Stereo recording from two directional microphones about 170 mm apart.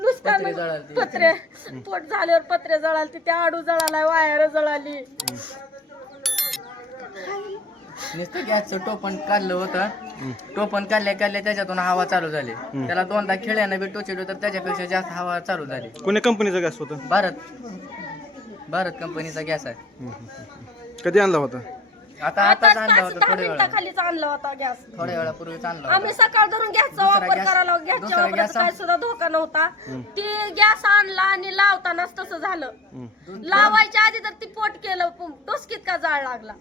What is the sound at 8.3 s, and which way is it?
A man's voice, 30° left (ahead or behind).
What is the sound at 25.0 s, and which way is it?
A man's voice, 20° left (ahead or behind).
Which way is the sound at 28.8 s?
15° right (ahead or behind).